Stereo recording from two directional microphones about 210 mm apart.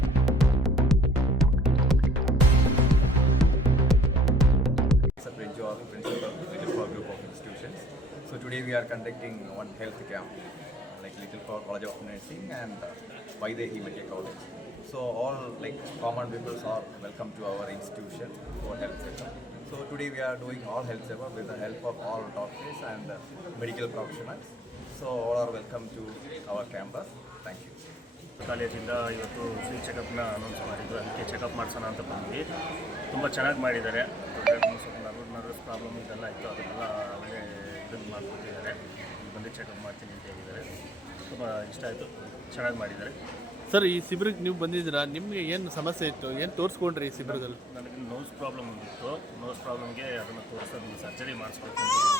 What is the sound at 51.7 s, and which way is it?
Speech, 15° left (ahead or behind).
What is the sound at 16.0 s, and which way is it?
A man's voice, 5° left (ahead or behind).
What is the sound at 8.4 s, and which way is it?
A man's voice, 5° left (ahead or behind).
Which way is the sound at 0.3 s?
Centre (ahead or behind).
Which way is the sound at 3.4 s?
Centre (ahead or behind).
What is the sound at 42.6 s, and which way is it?
A man's voice, 5° right (ahead or behind).